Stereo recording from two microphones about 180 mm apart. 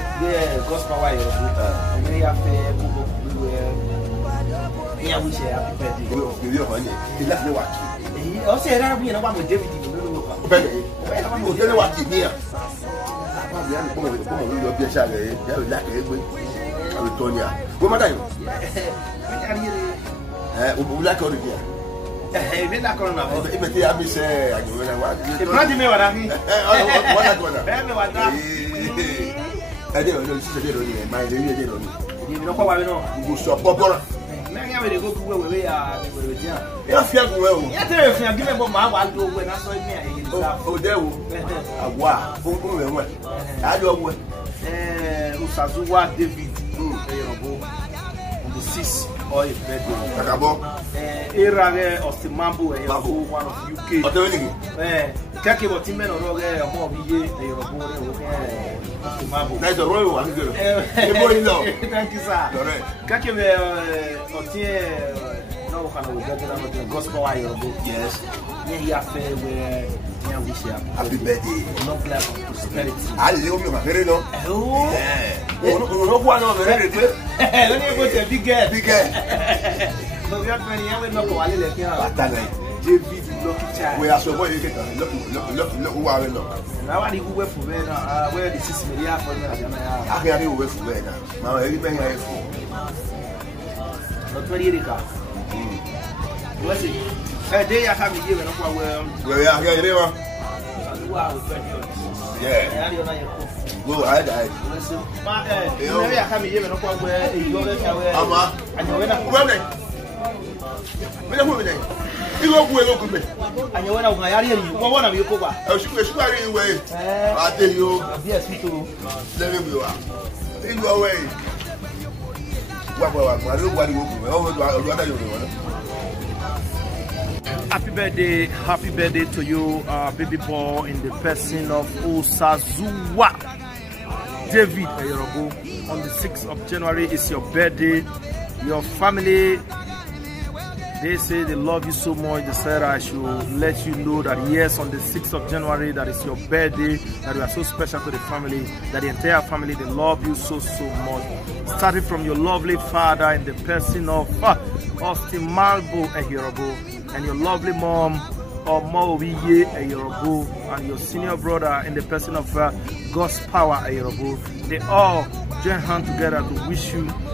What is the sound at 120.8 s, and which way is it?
Speech, 15° right (ahead or behind).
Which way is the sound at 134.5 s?
10° right (ahead or behind).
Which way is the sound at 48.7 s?
Centre (ahead or behind).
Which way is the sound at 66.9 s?
Centre (ahead or behind).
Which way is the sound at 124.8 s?
Centre (ahead or behind).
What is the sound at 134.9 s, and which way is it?
Speech, centre (ahead or behind).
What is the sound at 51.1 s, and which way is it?
Speech, centre (ahead or behind).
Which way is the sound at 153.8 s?
Centre (ahead or behind).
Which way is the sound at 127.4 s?
5° right (ahead or behind).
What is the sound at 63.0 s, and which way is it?
Speech, centre (ahead or behind).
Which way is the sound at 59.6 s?
10° right (ahead or behind).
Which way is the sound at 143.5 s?
Centre (ahead or behind).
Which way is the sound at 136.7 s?
5° right (ahead or behind).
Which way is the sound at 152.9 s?
15° right (ahead or behind).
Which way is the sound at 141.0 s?
Centre (ahead or behind).